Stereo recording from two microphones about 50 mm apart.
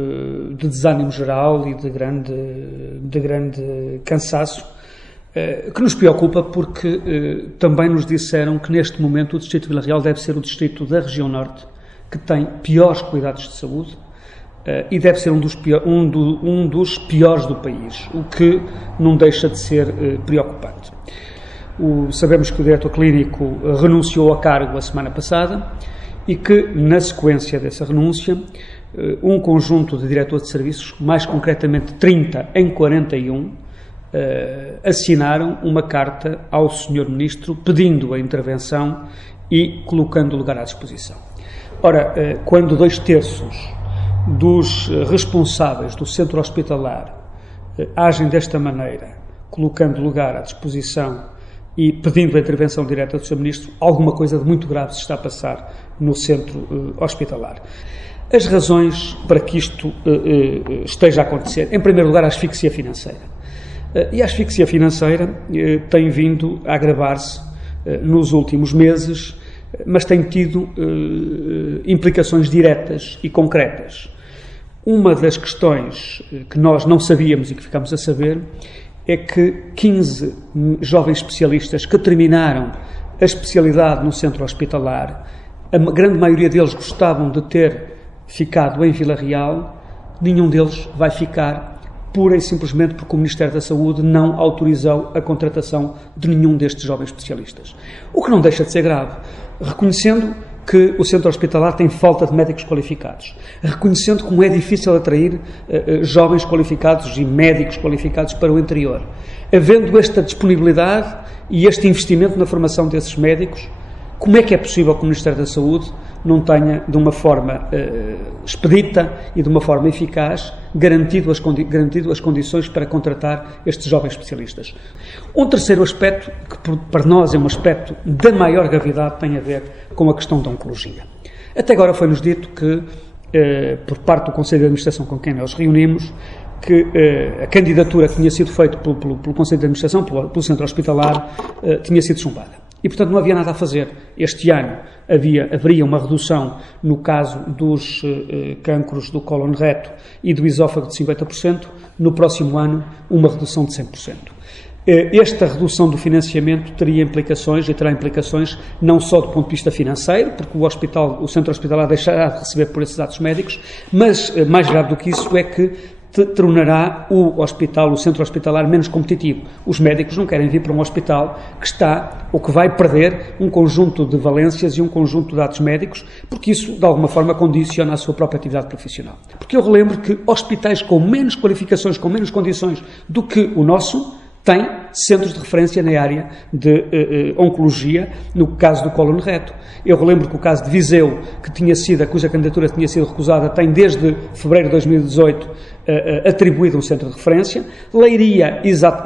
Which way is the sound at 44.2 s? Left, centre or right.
Centre.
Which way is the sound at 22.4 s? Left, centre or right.
Centre.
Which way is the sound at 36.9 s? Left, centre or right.
Left.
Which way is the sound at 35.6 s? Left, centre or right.
Centre.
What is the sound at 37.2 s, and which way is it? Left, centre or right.
A man's voice, centre.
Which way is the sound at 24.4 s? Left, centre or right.
Left.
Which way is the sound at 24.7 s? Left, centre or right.
Centre.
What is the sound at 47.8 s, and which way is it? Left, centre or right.
A man's voice, centre.